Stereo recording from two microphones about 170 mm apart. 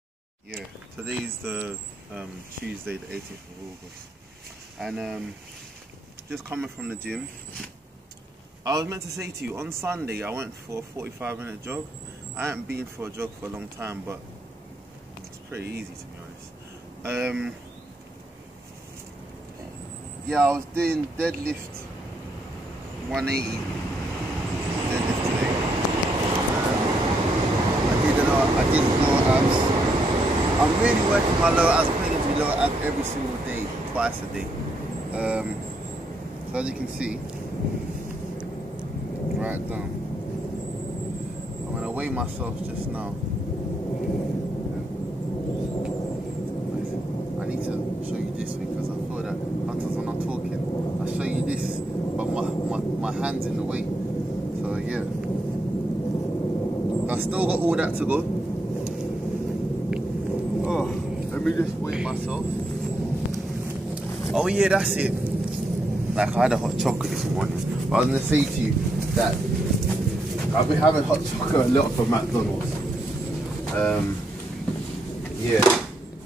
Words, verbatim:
Yeah, today's the um, Tuesday, the eighteenth of August, and um, just coming from the gym. I was meant to say to you, on Sunday I went for a forty-five minute jog. I haven't been for a jog for a long time, but it's pretty easy to be honest. Um, yeah, I was doing deadlift one eighty deadlift today. Um, I did know I did lower abs. I'm really working my lower abs, putting into lower abs every single day, twice a day. Um, so as you can see, right down. I'm gonna weigh myself just now. I need to show you this because I feel that sometimes when I'm talking, I show you this, but my, my, my hand's in the way. So yeah. I've still got all that to go. Oh, let me just weigh myself. Oh yeah, that's it. Like I had a hot chocolate this morning. But I was gonna say to you that I've been having hot chocolate a lot from McDonald's. Um, yeah.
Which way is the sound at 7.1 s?
5° left (ahead or behind).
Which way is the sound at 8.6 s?
20° right (ahead or behind).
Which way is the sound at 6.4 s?
10° right (ahead or behind).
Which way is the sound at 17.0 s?
15° right (ahead or behind).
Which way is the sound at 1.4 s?
10° right (ahead or behind).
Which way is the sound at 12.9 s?
15° right (ahead or behind).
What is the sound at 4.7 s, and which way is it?
Speech, centre (ahead or behind).